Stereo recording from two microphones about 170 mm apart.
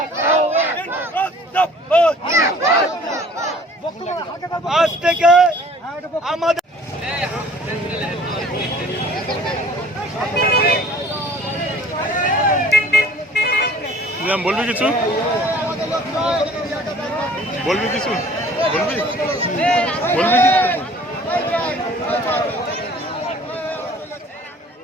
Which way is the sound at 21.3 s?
10° left (ahead or behind).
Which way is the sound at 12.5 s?
70° left (ahead or behind).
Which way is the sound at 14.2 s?
10° right (ahead or behind).